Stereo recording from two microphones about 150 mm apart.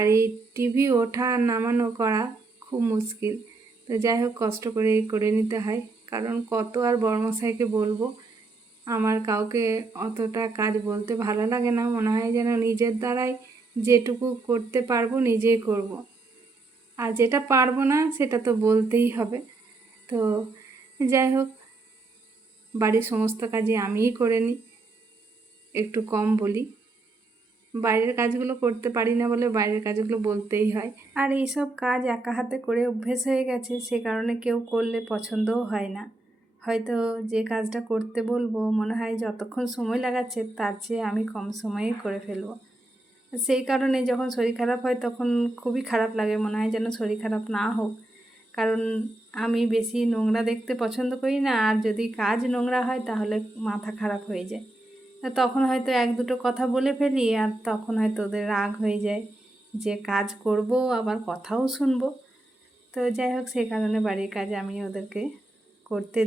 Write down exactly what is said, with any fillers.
আর এই টিভি ওঠা নামানো করা খুব মুশকিল। তো যাই হোক কষ্ট করে করে নিতে হয়, কারণ কত আর বড়মশাইকে বলবো। আমার কাউকে অতটা কাজ বলতে ভালো লাগে না, মনে হয় যেন নিজের দ্বারাই যেটুকু করতে পারবো নিজেই করব, আর যেটা পারবো না সেটা তো বলতেই হবে। তো যাই হোক বাড়ির সমস্ত কাজই আমিই করে নিই, একটু কম বলি। বাইরের কাজগুলো করতে পারি না বলে বাইরের কাজগুলো বলতেই হয়। আর এইসব কাজ একা হাতে করে অভ্যেস হয়ে গেছে, সে কারণে কেউ করলে পছন্দও হয় না। হয়তো যে কাজটা করতে বলবো মনে হয় যতক্ষণ সময় লাগাচ্ছে তার চেয়ে আমি কম সময়ে করে ফেলবো। সেই কারণে যখন শরীর খারাপ হয় তখন খুবই খারাপ লাগে, মনে হয় যেন শরীর খারাপ না হোক। কারণ আমি বেশি নোংরা দেখতে পছন্দ করি না, আর যদি কাজ নোংরা হয় তাহলে মাথা খারাপ হয়ে যায়। তখন হয়তো এক দুটো কথা বলে ফেলি, আর তখন হয়তো ওদের রাগ হয়ে যায় যে কাজ করব আবার কথাও শুনবো। তো যাই হোক সেই কারণে বাড়ির কাজ আমি ওদেরকে করতে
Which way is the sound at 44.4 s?
Centre (ahead or behind).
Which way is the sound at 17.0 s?
15° right (ahead or behind).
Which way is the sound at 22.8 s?
15° right (ahead or behind).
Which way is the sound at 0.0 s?
20° right (ahead or behind).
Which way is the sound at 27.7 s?
15° right (ahead or behind).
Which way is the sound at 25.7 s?
20° right (ahead or behind).